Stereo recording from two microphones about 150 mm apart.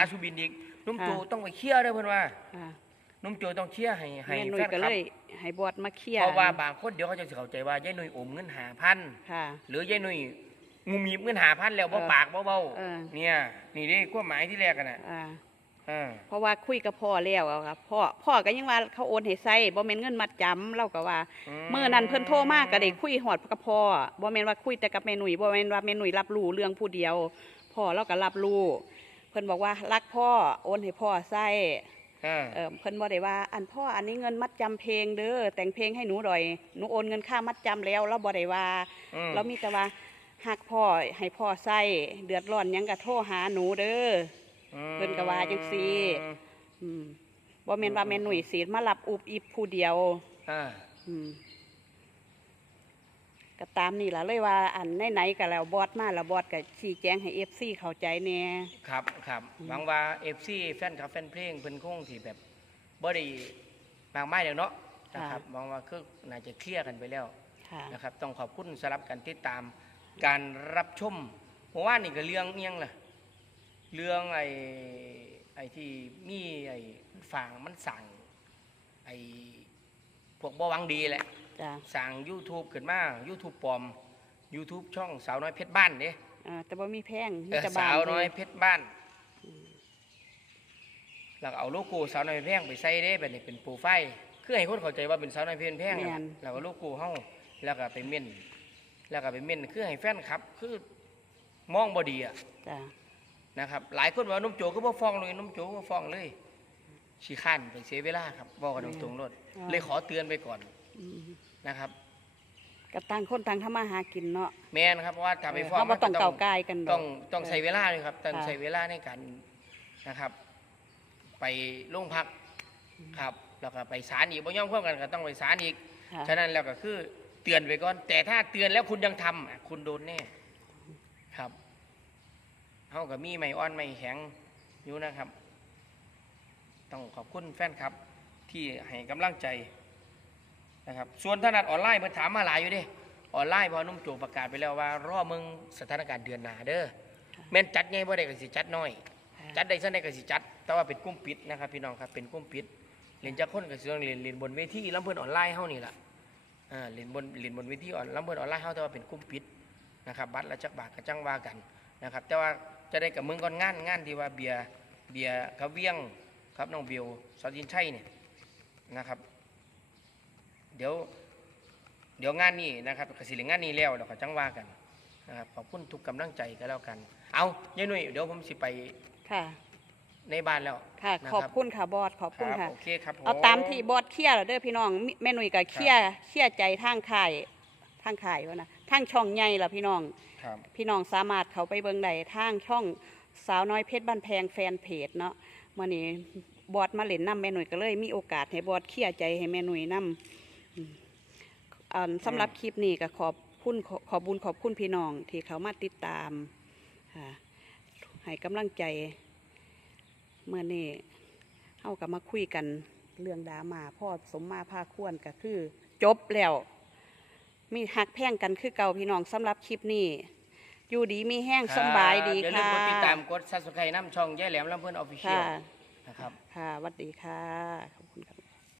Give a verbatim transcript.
อาสุบินอีกนุ่มโจต้องไปเคลียร์ด้วยเพื่อนว่านุ่มโจต้องเคลียร์ให้ให้แฟนคลับให้บอดมาเคลียร์เพราะว่าบางคนเดี๋ยวเขาจะเข้าใจว่ายายหนุ่ยอมเงินหาพันหรือยายหนุ่ยงูมีเงินหาพันแล้วเบาๆเบาๆเนี่ยนี่ได้ความหมายที่แรกกันนะเพราะว่าคุยกับพ่อแล้วครับพ่อพ่อก็ยังว่าเขาโอนให้ใส่บ่แม่นเงินมัดจำเล่าก็ว่าเมื่อนั้นเพิ่นโทรมากก็ได้คุยหอดกับพ่อบ่แม่นว่าคุยแต่กับแม่หนุ่ยบ่แม่นว่าแม่หนุ่ยรับรู้เรื่องผู้เดียวพ่อเราก็รับรู้เพิ่นบอกว่ารักพ่อโอนให้พ่อใส่เออเพิ่นบ่ได้ว่าอันพ่ออันนี้เงินมัดจำเพลงเด้อแต่งเพลงให้หนูหน่อยหนูโอนเงินค่ามัดจำแล้วเราบ่ได้ว่าเรามีแต่ว่าหักพ่อให้พ่อใส่เดือดร้อนยังก็โทรหาหนูเด้อเพิ่นก็ว่าจังซี่บ่แม่นว่าแม่หนุ่ยสีมารับอุบอิบผู้เดียวก็ตามนี่ล่ะเลยว่าอันไหนๆก็แล้วบอสมาแล้วบอสก็ชี้แจงให้ เอฟ ซี เข้าใจแน่ครับครับหวังว่า เอฟ ซี แฟนคลับแฟนเพลงเพิ่นคงสิแบบบ่ได้มากมายแล้วเนาะนะครับหวังว่าคือน่าจะเคลียร์กันไปแล้วนะครับต้องขอบคุณสำหรับการติดตามการรับชมเพราะว่านี่ก็เรื่องเอียงล่ะเรื่องไอ้ไอ้ที่มีไอ้ฝางมันสั่งไอ้พวกบ่หวังดีแหละสั่ง YouTube ขึ้นมา YouTube ปลอม YouTube ช่องสาวน้อยเพชรบ้านเด้อ่าแต่บ่มีแพงมีแต่สาวน้อยเพชรบ้านแล้วเอาโลโก้สาวน้อยเพชรแพงไปใส่เด้แบบนี้เป็นโปรไฟล์คือให้คนเข้าใจว่าเป็นสาวน้อยเพชรแพงแล้วก็โลโก้เฮาแล้วก็ไปเม่นแล้วก็ไปเม่นคือให้แฟนคลับคือมองบ่ดีอ่ะจ้ะนะครับหลายคนว่านุ่มโจก็บ่ฟ้องเลยนุ่มโจก็ฟ้องเลยขี้ข้านไปเสียเวลาครับบอกกันตรงๆรถเลยขอเตือนไปก่อนนะครับกับต่างคนต่างทำมาหากินเนาะแม่นครับเพราะว่าถ้าไปฟ้องมันต้องเก่าใกล้กันต้องต้องใช้เวลาเลยครับต้องใช้เวลาในการนะครับไปโรงพักครับแล้วก็ไปศาลอีกบ่ย่อมพร้อมกันก็ต้องไปศาลอีกฉะนั้นแล้วก็คือเตือนไปก่อนแต่ถ้าเตือนแล้วคุณยังทำคุณโดนแน่ครับเขากับมีไม่อ่อนไม่แข็งอยู่นะครับต้องขอบคุณแฟนครับที่ให้กำลังใจนะครับส่วนถนัดออนไลน์เพิ่นถามมาหลายอยู่ดิออนไลน์พอนุ่มโจประกาศไปแล้วว่ารอมึงสถานการณ์เดือนหน้าเด้อแม่นจัดไงบ่ได้ก็สิจัดน้อยจัดได้ซั่นได้ก็สิจัดแต่ว่าเป็นกลุ่มปิดนะครับพี่น้องครับเป็นกลุ่มปิดเล่นจักคนก็สิต้องเล่นเล่นบนเวทีลำเพิ่นออนไลน์เฮานี่ล่ะอ่าเล่นบนเล่นบนเวทีออนลำเพิ่นออนไลน์เฮาแต่ว่าเป็นกลุ่มปิดนะครับบัตรละจักบาทก็จังว่ากันนะครับแต่ว่าจะได้กับมึงก่อนงานงานที่ว่าเบียร์เบียร์เขาเวียงครับน้องเบียวสาวจินชัยเนี่ยนะครับเดี๋ยวเดี๋ยวงานนี้นะครับกสิเล่นงานนี้แล้วเราก็จังว่ากันนะครับขอบคุณทุกกำลังใจก็แล้วกันเอายายหนุ่ยเดี๋ยวผมสิไปค่ะในบ้านแล้วค่ะขอบคุณค่ะบอสขอบคุณค่ะโอเคครับเอาตามที่บอสเคลียร์เด้อพี่น้องแม่หนุ่ยก็เคลียร์เคลียร์ใจทางข่ายทางข่ายวะนะทางช่องใหญ่ล่ะพี่น้องพี่น้องสามารถเขาไปเบิ่งได้ทางช่องสาวน้อยเพชรบ้านแพงแฟนเพจเนาะมื่อนี้บอสมาเล่นน้ำแม่หนุ่ยก็เลยมีโอกาสให้บอสเคลียร์ใจให้แม่หนุ่ยน้ำสำหรับคลิปนี้ก็ขอบคุณขอบบุญขอบคุณพี่น้องที่เขามาติดตามให้กำลังใจเมื่อนี้เอากลับมาคุยกันเรื่องดราม่าพ่อสมมาภาคควรก็คือจบแล้วมีหักแพงกันคือเก่าพี่น้องสำหรับคลิปนี้อยู่ดีมีแห้งสบายดีค่ะอย่าลืมกดติดตามกดซับสไครต์น้ำช่องยายแหลมลำเพื่อนออฟฟิเชียลนะครับค่ะสวัสดีค่ะขอบคุณครับ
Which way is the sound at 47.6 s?
10° right (ahead or behind).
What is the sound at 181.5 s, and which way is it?
Speech, 10° right (ahead or behind).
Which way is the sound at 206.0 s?
Centre (ahead or behind).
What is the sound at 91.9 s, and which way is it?
A man's voice, 5° left (ahead or behind).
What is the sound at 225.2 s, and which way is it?
Speech, 5° right (ahead or behind).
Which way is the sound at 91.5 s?
5° left (ahead or behind).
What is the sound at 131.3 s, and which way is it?
A man's voice, centre (ahead or behind).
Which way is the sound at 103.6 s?
5° left (ahead or behind).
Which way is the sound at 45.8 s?
5° right (ahead or behind).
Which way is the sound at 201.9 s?
Centre (ahead or behind).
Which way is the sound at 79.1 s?
Centre (ahead or behind).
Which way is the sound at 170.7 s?
Centre (ahead or behind).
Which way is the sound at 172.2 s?
Centre (ahead or behind).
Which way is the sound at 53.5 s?
5° right (ahead or behind).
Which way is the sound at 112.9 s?
10° right (ahead or behind).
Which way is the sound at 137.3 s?
5° left (ahead or behind).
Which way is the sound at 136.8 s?
Centre (ahead or behind).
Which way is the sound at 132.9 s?
5° left (ahead or behind).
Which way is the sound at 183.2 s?
5° right (ahead or behind).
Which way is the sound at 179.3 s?
5° right (ahead or behind).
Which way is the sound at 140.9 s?
5° left (ahead or behind).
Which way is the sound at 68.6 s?
Centre (ahead or behind).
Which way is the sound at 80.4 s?
Centre (ahead or behind).